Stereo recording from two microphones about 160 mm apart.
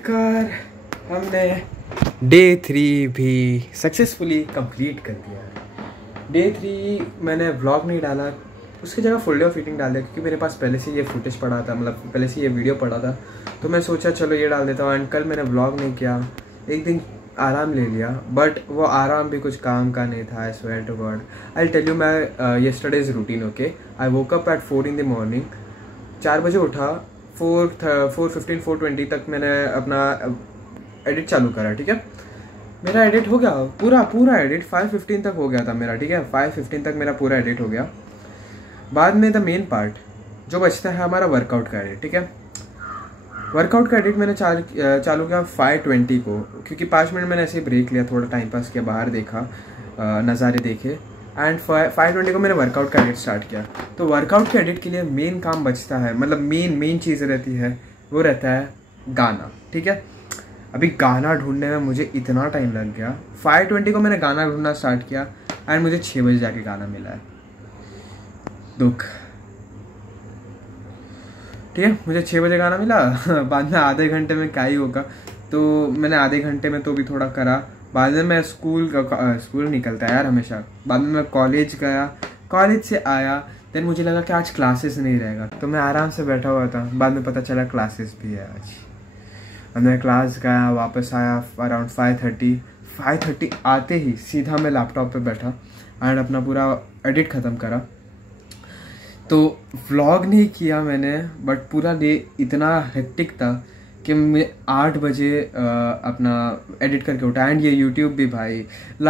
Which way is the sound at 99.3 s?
25° left (ahead or behind).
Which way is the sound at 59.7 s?
10° left (ahead or behind).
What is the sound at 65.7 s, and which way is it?
Speech, 20° left (ahead or behind).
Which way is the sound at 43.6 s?
20° left (ahead or behind).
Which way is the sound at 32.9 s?
25° left (ahead or behind).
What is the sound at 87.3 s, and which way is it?
Speech, 15° left (ahead or behind).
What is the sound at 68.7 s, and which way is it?
Speech, 20° left (ahead or behind).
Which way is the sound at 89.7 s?
15° left (ahead or behind).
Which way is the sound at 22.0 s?
15° left (ahead or behind).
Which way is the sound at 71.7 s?
20° left (ahead or behind).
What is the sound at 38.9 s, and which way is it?
Speech, 20° left (ahead or behind).